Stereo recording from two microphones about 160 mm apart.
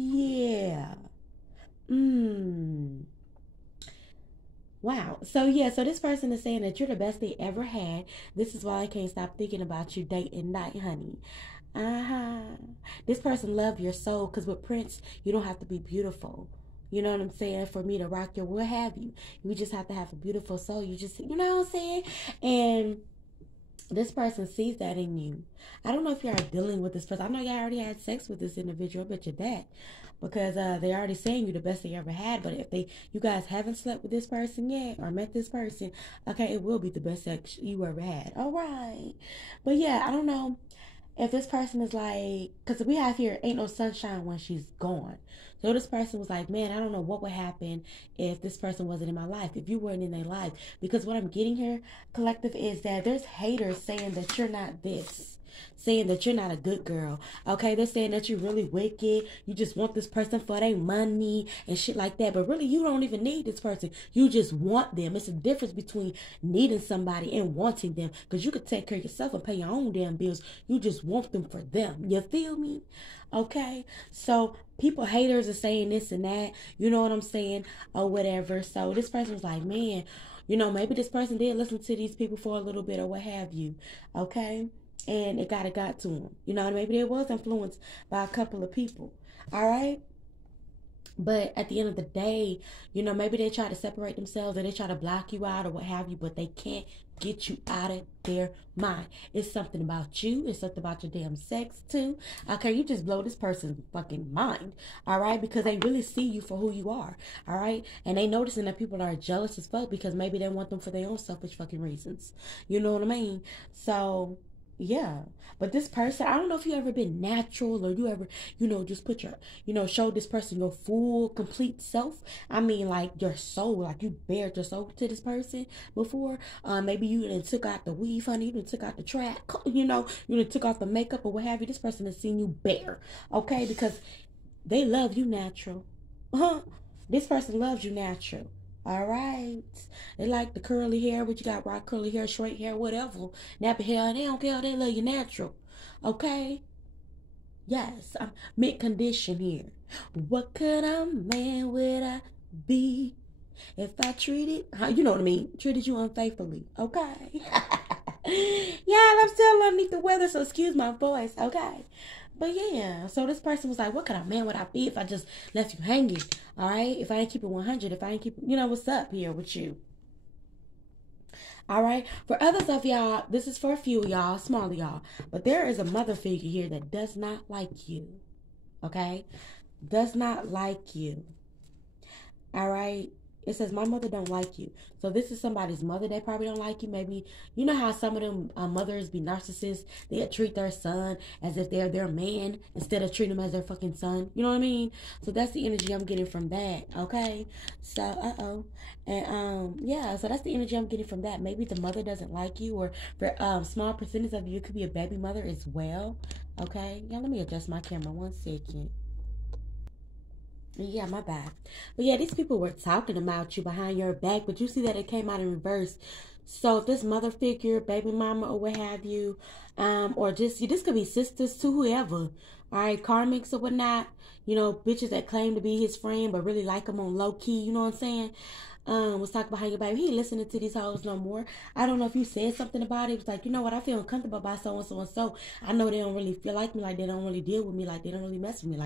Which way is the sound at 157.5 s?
25° left (ahead or behind).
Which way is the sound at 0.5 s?
25° left (ahead or behind).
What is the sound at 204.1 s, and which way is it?
Speech, 40° right (ahead or behind).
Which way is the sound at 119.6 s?
30° left (ahead or behind).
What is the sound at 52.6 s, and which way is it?
Speech, 45° right (ahead or behind).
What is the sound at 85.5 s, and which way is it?
A woman's voice, 30° left (ahead or behind).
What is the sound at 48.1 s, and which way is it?
A woman's voice, 30° left (ahead or behind).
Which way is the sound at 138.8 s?
40° right (ahead or behind).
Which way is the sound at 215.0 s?
30° left (ahead or behind).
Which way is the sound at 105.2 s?
45° right (ahead or behind).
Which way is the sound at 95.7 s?
35° left (ahead or behind).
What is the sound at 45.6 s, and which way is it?
Speech, 30° left (ahead or behind).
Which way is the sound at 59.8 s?
30° left (ahead or behind).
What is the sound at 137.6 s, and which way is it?
Speech, 25° left (ahead or behind).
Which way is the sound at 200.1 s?
35° left (ahead or behind).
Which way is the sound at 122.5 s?
40° right (ahead or behind).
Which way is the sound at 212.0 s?
35° left (ahead or behind).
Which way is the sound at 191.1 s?
30° left (ahead or behind).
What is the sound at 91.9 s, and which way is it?
Speech, 30° left (ahead or behind).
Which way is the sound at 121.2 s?
25° left (ahead or behind).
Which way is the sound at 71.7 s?
30° left (ahead or behind).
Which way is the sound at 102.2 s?
30° left (ahead or behind).